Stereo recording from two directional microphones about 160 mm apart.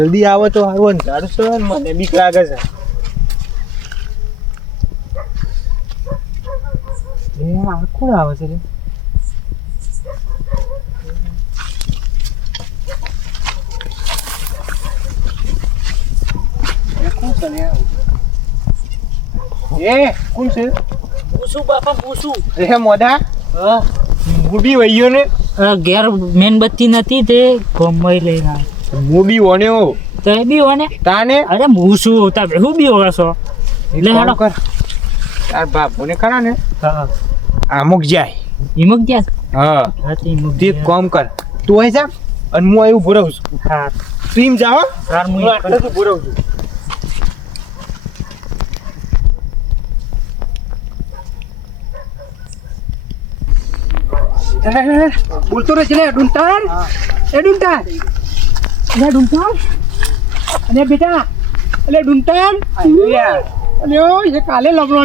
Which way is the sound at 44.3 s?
15° right (ahead or behind).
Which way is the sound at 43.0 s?
40° right (ahead or behind).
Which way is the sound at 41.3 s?
Centre (ahead or behind).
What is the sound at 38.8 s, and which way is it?
Speech, 60° right (ahead or behind).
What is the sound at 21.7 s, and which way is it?
Speech, 25° right (ahead or behind).